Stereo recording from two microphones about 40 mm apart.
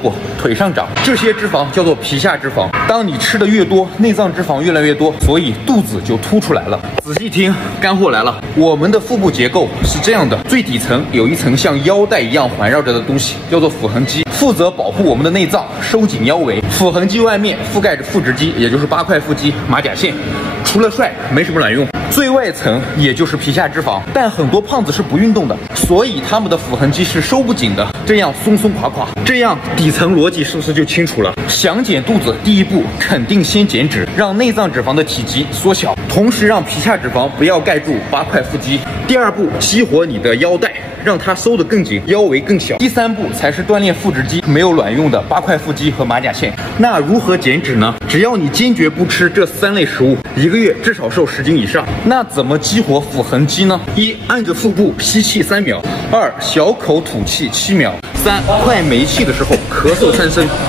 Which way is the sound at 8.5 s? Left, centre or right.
Left.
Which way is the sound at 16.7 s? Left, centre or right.
Left.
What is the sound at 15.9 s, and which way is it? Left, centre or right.
Speech, right.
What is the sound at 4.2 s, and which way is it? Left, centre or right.
Speech, right.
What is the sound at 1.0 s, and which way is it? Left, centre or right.
Speech, left.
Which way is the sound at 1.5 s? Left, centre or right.
Left.